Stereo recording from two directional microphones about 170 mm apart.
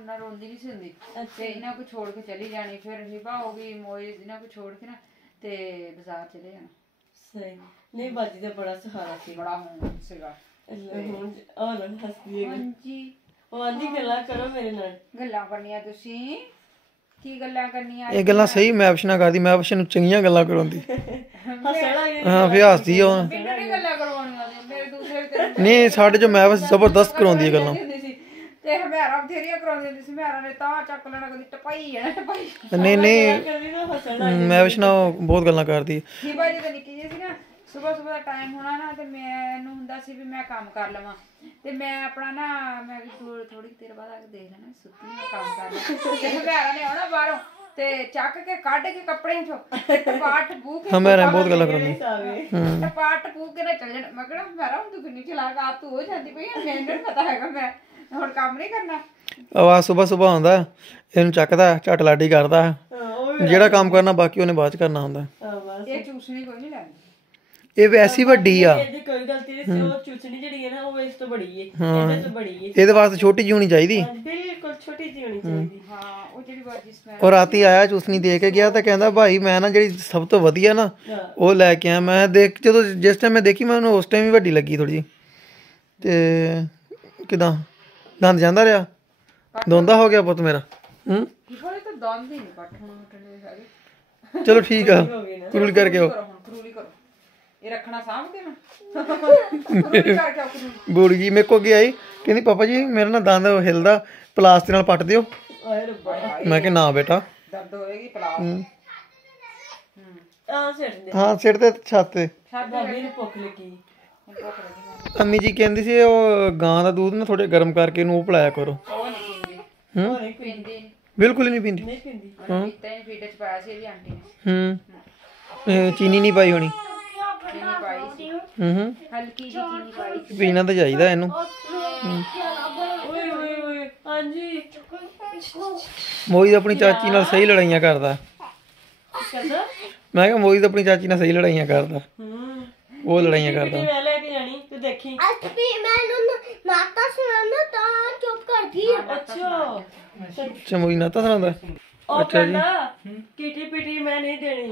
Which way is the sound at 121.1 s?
5° right (ahead or behind).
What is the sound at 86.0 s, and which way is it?
Speech, 20° left (ahead or behind).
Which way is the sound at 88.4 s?
15° left (ahead or behind).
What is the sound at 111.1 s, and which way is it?
Speech, 20° left (ahead or behind).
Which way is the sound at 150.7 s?
5° left (ahead or behind).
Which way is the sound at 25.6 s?
5° left (ahead or behind).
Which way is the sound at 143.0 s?
5° right (ahead or behind).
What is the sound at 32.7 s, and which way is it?
Speech, 5° left (ahead or behind).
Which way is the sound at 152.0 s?
10° left (ahead or behind).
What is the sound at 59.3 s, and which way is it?
Speech, 5° left (ahead or behind).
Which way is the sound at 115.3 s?
5° right (ahead or behind).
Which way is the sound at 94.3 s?
10° left (ahead or behind).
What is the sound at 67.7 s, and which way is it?
Speech, centre (ahead or behind).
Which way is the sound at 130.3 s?
5° right (ahead or behind).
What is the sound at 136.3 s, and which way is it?
Speech, 5° right (ahead or behind).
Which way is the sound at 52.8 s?
15° left (ahead or behind).